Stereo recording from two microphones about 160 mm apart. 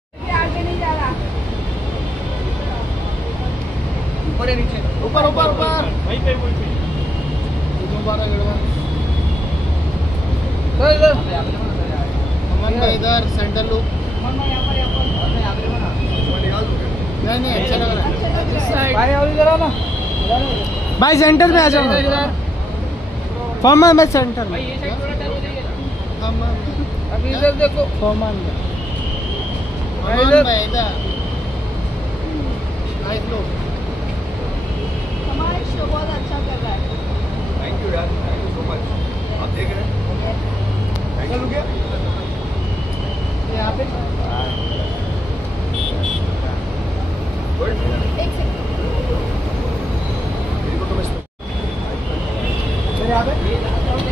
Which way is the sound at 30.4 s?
20° left (ahead or behind).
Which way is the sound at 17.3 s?
20° left (ahead or behind).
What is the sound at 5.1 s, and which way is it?
Speech, 15° left (ahead or behind).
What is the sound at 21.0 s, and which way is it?
Speech, 20° left (ahead or behind).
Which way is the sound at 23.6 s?
20° left (ahead or behind).